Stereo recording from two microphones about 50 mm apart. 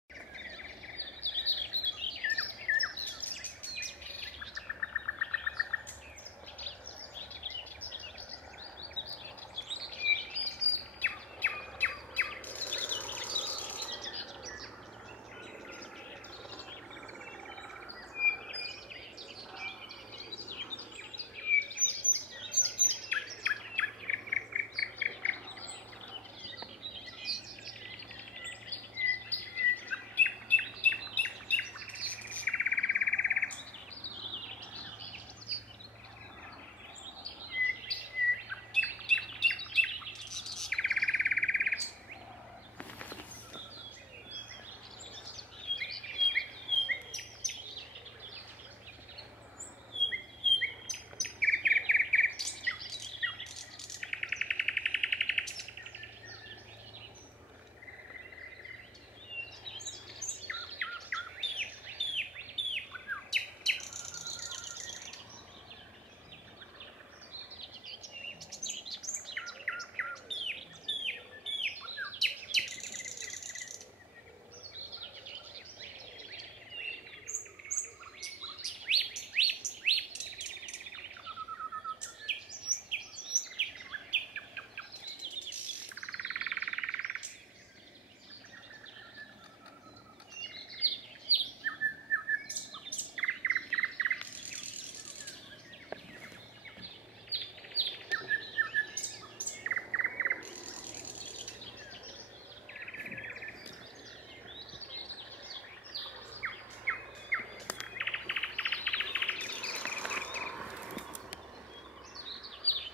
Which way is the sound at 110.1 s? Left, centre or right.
Left.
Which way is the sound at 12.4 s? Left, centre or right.
Left.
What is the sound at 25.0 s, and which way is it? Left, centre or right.
Bird, left.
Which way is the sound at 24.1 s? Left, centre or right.
Left.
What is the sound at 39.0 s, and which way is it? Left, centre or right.
Bird, centre.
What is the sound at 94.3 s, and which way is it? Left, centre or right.
Bird, right.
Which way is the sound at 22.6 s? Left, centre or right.
Left.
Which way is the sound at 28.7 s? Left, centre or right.
Left.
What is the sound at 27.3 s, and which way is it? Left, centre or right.
Chirp, centre.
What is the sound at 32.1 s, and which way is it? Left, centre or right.
Chirp, left.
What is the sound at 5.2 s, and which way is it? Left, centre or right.
Bird, left.